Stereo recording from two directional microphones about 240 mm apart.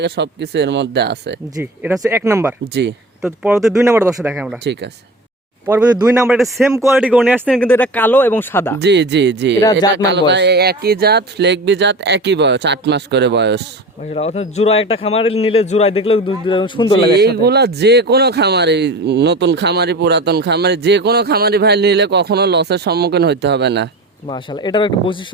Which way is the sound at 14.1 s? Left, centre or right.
Left.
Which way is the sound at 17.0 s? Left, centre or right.
Right.